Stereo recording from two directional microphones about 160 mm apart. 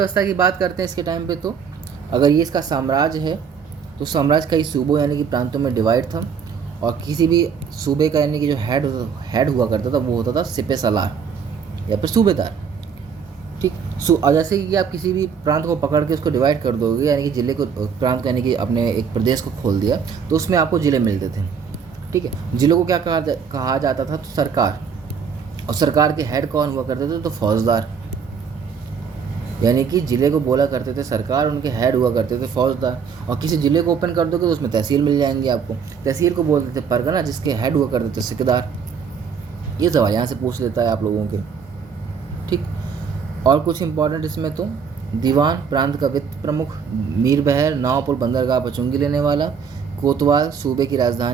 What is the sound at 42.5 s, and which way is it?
Speech, 25° right (ahead or behind).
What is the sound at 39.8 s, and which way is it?
Speech, 20° right (ahead or behind).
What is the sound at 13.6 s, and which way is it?
Speech, 20° right (ahead or behind).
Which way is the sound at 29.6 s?
25° right (ahead or behind).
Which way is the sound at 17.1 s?
20° right (ahead or behind).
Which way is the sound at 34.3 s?
25° right (ahead or behind).